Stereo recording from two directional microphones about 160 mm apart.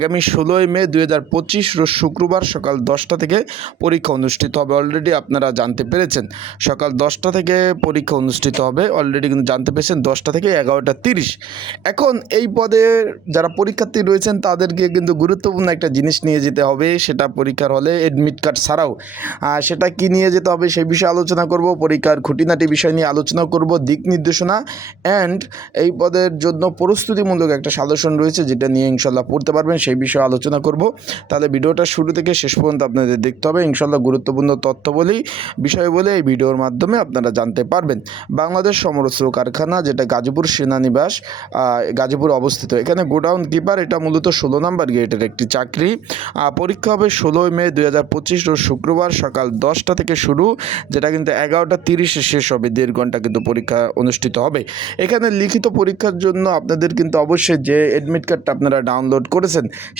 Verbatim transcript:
আগামী ষোলোই মে দুই হাজার পঁচিশ রোজ শুক্রবার সকাল দশটা থেকে পরীক্ষা অনুষ্ঠিত হবে। অলরেডি আপনারা জানতে পেরেছেন সকাল দশটা থেকে পরীক্ষা অনুষ্ঠিত হবে, অলরেডি কিন্তু জানতে পেরেছেন দশটা থেকে এগারোটা তিরিশ। এখন এই পদে যারা পরীক্ষার্থী রয়েছেন তাদেরকে কিন্তু গুরুত্বপূর্ণ একটা জিনিস নিয়ে যেতে হবে, সেটা পরীক্ষার হলে অ্যাডমিট কার্ড ছাড়াও সেটা কি নিয়ে যেতে হবে সেই বিষয়ে আলোচনা করব। পরীক্ষার খুঁটিনাটি বিষয় নিয়ে আলোচনা করব, দিক নির্দেশনা অ্যান্ড এই পদের জন্য প্রস্তুতিমূলক একটা সাজেশন রয়েছে যেটা নিয়ে ইনশাল্লাহ পড়তে পারবেন, সেই বিষয়ে আলোচনা করব। তাহলে ভিডিওটা শুরু থেকে শেষ পর্যন্ত আপনাদের দেখতে হবে। ইনশাল্লাহ গুরুত্বপূর্ণ তথ্য বলেই বিষয় বলে এই ভিডিওর মাধ্যমে আপনারা জানতে পারবেন। বাংলাদেশ সমরস্ত্র কারখানা যেটা গাজীপুর সেনানিবাস গাজীপুর অবস্থিত, এখানে গোডাউন কিপার, এটা মূলত ষোলো নম্বর গেটের একটি চাকরি। পরীক্ষা হবে ষোলোই মে দুই হাজার পঁচিশ রোজ শুক্রবার সকাল দশটা থেকে শুরু, যেটা কিন্তু এগারোটা তিরিশে শেষ হবে। দেড় ঘন্টা কিন্তু পরীক্ষা অনুষ্ঠিত হবে। এখানে লিখিত পরীক্ষার জন্য আপনাদের কিন্তু অবশ্যই যে অ্যাডমিট কার্ডটা আপনারা ডাউনলোড করেছেন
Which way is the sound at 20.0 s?
20° right (ahead or behind).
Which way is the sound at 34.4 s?
30° right (ahead or behind).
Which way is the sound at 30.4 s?
35° right (ahead or behind).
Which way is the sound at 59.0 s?
20° right (ahead or behind).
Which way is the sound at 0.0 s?
40° right (ahead or behind).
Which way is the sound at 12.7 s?
15° right (ahead or behind).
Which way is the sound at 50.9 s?
35° right (ahead or behind).